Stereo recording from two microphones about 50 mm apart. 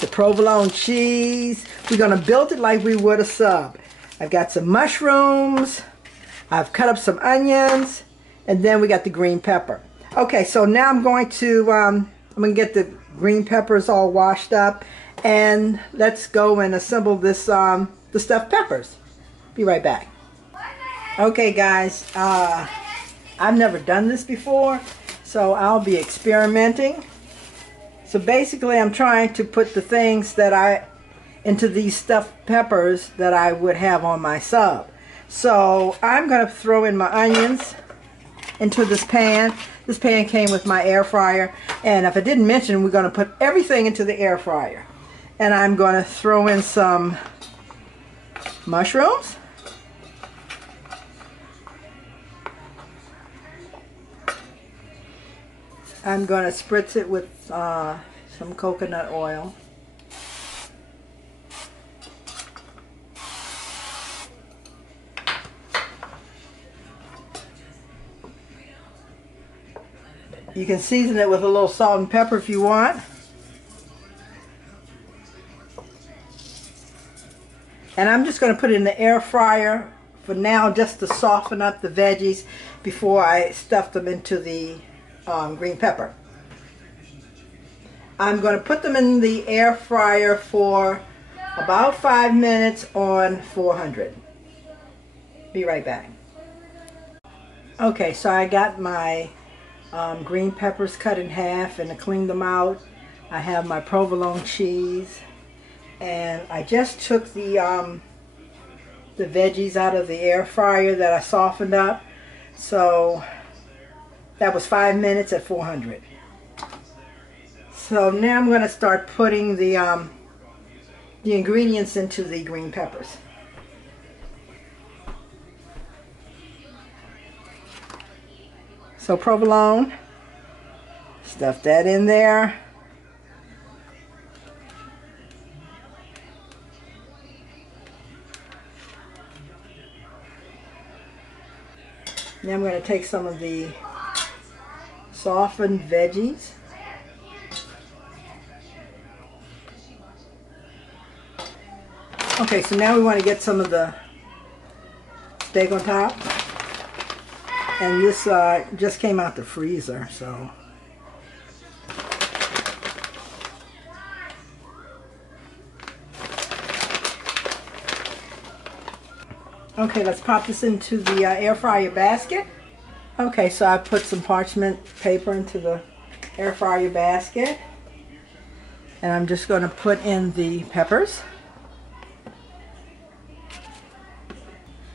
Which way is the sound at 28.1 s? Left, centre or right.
Right.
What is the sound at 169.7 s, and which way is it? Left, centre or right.
Speech, left.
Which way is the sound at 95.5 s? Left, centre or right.
Centre.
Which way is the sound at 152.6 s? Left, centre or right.
Left.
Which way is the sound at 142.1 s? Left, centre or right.
Centre.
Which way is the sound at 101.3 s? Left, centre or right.
Left.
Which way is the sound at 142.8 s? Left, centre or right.
Left.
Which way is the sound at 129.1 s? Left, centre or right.
Right.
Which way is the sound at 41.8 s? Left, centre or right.
Right.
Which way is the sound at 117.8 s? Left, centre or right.
Left.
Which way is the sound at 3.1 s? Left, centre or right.
Right.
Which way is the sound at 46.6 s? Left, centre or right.
Right.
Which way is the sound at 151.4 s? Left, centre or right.
Left.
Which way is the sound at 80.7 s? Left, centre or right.
Left.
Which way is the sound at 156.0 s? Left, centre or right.
Centre.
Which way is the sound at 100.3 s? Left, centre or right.
Centre.